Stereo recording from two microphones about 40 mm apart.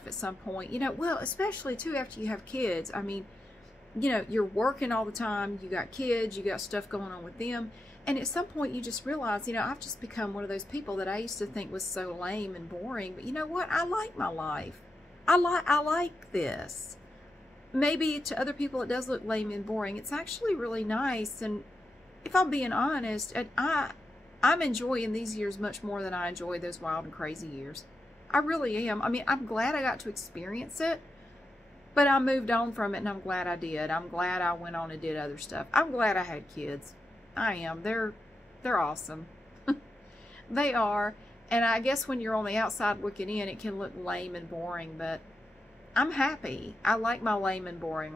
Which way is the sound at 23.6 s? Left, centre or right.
Centre.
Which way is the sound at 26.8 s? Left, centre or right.
Left.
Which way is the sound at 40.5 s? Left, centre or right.
Left.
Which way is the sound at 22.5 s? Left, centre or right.
Left.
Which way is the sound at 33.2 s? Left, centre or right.
Left.